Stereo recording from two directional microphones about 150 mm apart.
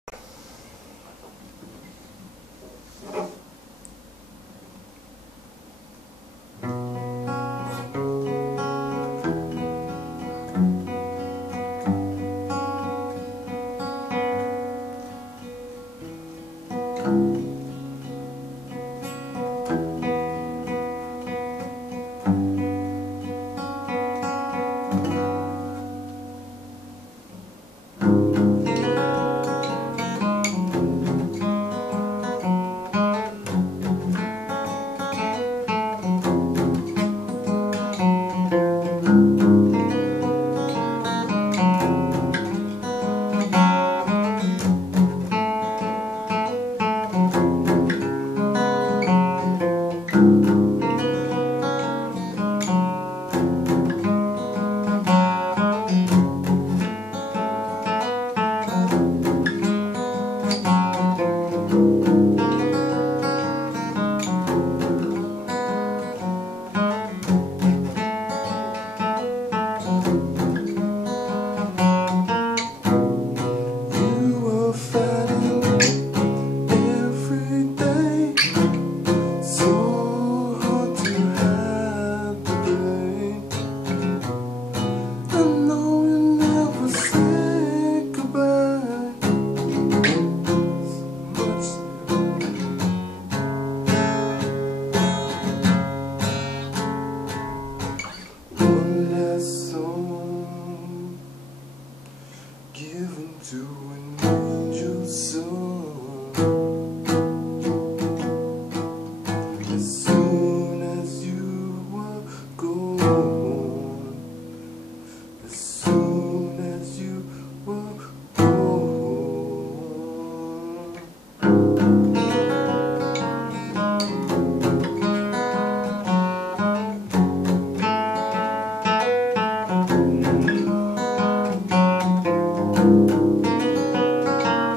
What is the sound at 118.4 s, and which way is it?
Music, 20° right (ahead or behind).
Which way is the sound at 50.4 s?
10° right (ahead or behind).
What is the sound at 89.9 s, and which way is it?
Music, 10° right (ahead or behind).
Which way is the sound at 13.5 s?
10° right (ahead or behind).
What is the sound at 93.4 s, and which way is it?
Music, 30° right (ahead or behind).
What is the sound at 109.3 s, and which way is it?
Music, 10° right (ahead or behind).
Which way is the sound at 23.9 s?
10° right (ahead or behind).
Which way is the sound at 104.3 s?
25° right (ahead or behind).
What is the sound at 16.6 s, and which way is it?
Guitar, 15° right (ahead or behind).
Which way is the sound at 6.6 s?
20° right (ahead or behind).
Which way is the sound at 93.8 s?
15° right (ahead or behind).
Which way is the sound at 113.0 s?
5° right (ahead or behind).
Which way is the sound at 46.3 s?
10° right (ahead or behind).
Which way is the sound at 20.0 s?
10° right (ahead or behind).